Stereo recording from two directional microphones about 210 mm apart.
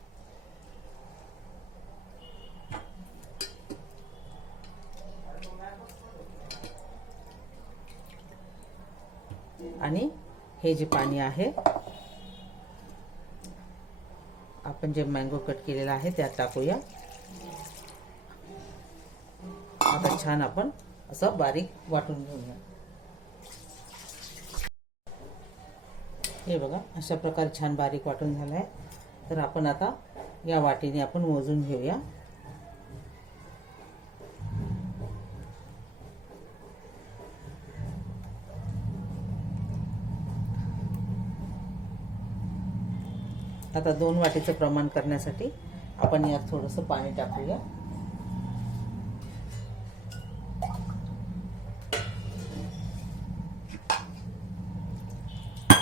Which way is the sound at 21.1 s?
40° left (ahead or behind).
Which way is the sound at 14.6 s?
50° left (ahead or behind).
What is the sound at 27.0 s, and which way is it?
Speech, 20° left (ahead or behind).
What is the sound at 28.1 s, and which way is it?
Speech, 35° left (ahead or behind).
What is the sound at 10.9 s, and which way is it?
Speech, 40° left (ahead or behind).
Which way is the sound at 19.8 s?
40° left (ahead or behind).